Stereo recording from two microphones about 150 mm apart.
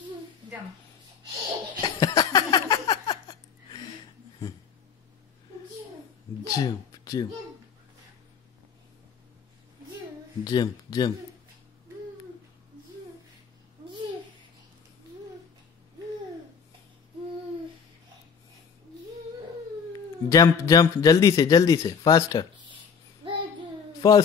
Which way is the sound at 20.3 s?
25° left (ahead or behind).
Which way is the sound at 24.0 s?
25° left (ahead or behind).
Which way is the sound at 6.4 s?
25° left (ahead or behind).